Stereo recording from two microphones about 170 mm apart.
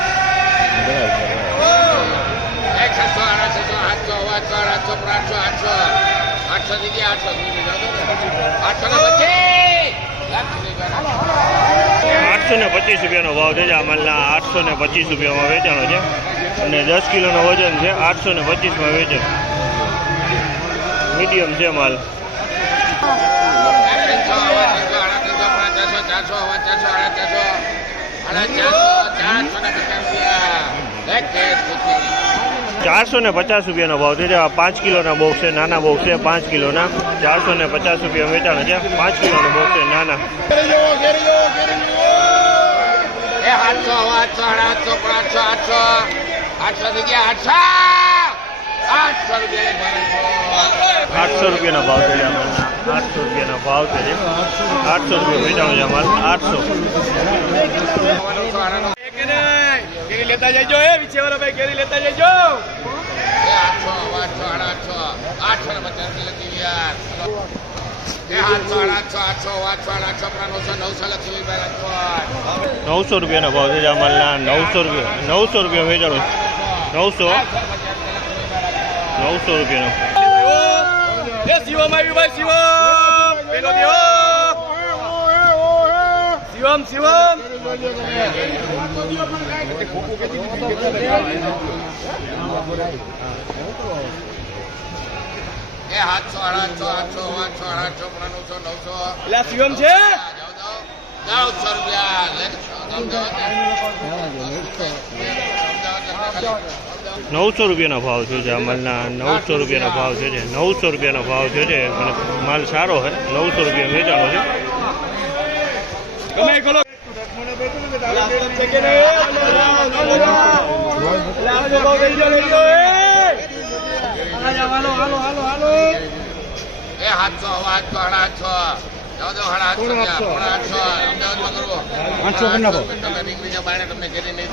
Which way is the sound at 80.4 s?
70° left (ahead or behind).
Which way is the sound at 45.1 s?
30° left (ahead or behind).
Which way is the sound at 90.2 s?
25° right (ahead or behind).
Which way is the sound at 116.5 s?
45° right (ahead or behind).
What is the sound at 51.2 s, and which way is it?
Speech, 5° left (ahead or behind).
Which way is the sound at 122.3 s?
45° right (ahead or behind).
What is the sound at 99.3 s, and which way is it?
A man's voice, 40° right (ahead or behind).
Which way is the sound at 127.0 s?
25° left (ahead or behind).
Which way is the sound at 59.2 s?
80° left.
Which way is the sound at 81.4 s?
45° left (ahead or behind).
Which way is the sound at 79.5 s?
5° left (ahead or behind).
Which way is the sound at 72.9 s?
5° left (ahead or behind).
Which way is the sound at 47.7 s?
25° left (ahead or behind).